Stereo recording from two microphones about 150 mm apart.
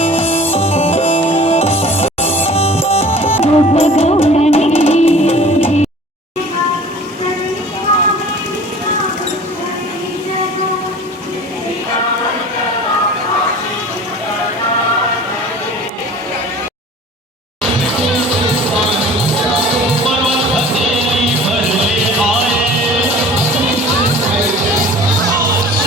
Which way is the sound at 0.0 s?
40° left (ahead or behind).